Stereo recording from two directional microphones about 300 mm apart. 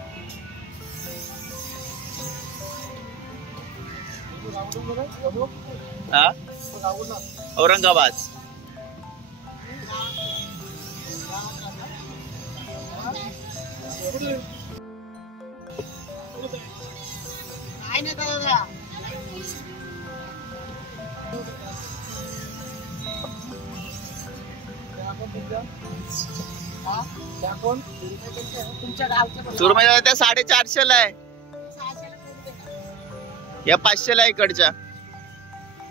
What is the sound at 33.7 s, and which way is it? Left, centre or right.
Speech, centre.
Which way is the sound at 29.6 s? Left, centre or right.
Centre.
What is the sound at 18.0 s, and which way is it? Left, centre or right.
Music, left.